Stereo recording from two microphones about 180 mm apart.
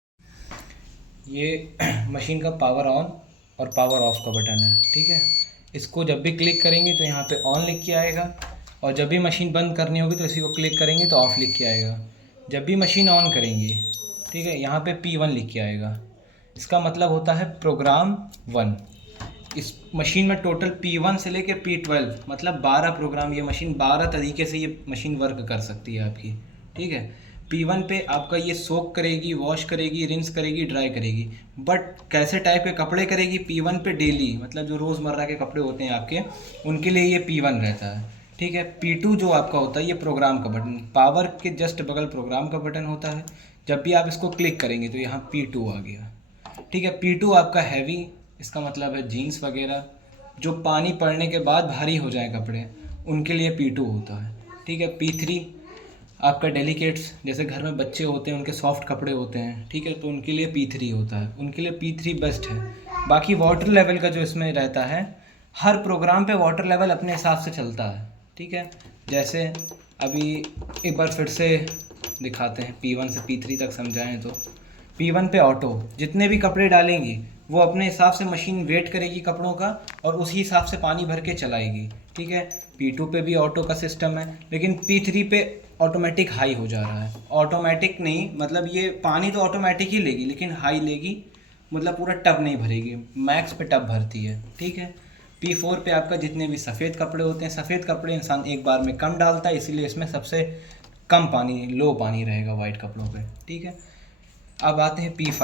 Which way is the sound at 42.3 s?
60° right (ahead or behind).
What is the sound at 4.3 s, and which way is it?
Speech, 50° right (ahead or behind).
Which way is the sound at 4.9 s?
75° right (ahead or behind).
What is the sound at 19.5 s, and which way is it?
Speech, 60° right (ahead or behind).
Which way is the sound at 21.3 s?
70° right (ahead or behind).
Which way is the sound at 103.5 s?
70° right (ahead or behind).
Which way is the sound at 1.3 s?
75° right (ahead or behind).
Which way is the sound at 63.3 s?
70° right (ahead or behind).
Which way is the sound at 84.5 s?
60° right (ahead or behind).